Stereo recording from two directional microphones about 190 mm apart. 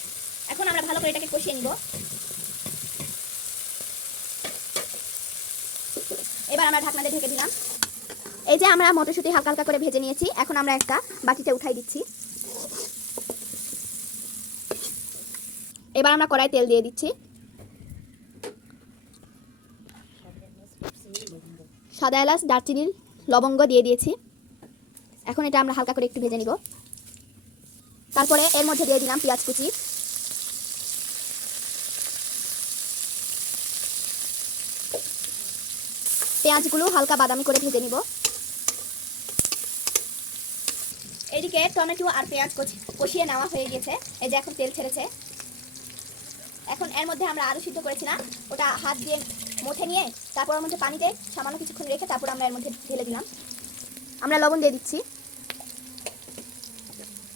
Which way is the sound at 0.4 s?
35° left (ahead or behind).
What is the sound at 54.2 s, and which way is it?
A woman's voice, 15° left (ahead or behind).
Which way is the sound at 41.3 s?
25° left (ahead or behind).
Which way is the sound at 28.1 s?
20° left (ahead or behind).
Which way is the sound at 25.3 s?
25° left (ahead or behind).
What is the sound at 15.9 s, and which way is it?
Speech, 25° left (ahead or behind).